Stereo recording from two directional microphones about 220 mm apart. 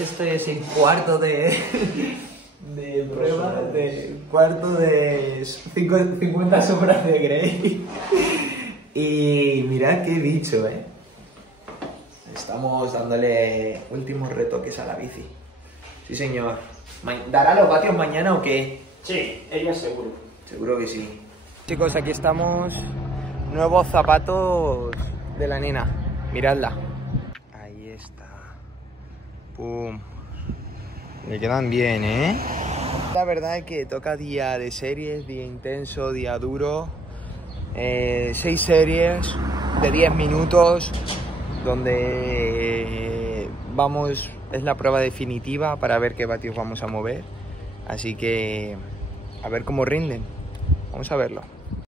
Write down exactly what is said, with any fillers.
Esto es el cuarto de, de prueba, de cuarto de cincuenta sombras de Grey. Y mirad qué bicho, ¿eh? Estamos dándole últimos retoques a la bici. Sí, señor. ¿Dará los vatios mañana o qué? Sí, ella seguro. Seguro que sí. Chicos, aquí estamos. Nuevos zapatos de la nena. Miradla. Ahí está. Pum. Le quedan bien, ¿eh? La verdad es que toca día de series, día intenso, día duro. Eh, seis series de diez minutos, donde vamos, es la prueba definitiva para ver qué vatios vamos a mover. Así que a ver cómo rinden. Vamos a verlo.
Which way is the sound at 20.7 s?
10° right (ahead or behind).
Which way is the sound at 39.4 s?
15° right (ahead or behind).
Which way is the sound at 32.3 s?
40° right (ahead or behind).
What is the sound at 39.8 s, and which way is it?
Speech, 5° left (ahead or behind).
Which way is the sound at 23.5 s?
5° left (ahead or behind).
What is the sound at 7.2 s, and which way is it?
A man's voice, 15° right (ahead or behind).